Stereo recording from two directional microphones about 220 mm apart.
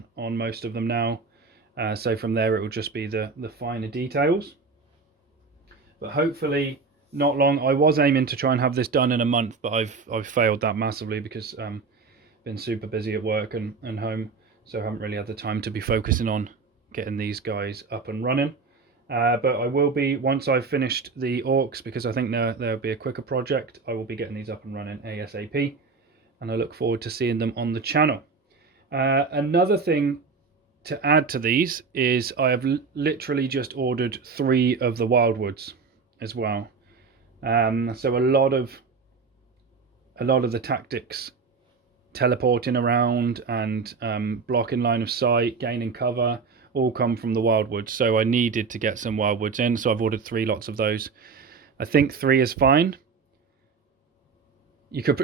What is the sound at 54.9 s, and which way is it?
Speech, 45° right (ahead or behind).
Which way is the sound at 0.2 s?
50° right (ahead or behind).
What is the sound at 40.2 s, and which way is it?
Speech, 45° right (ahead or behind).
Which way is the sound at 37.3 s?
45° right (ahead or behind).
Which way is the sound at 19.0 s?
50° right (ahead or behind).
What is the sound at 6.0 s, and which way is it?
Speech, 45° right (ahead or behind).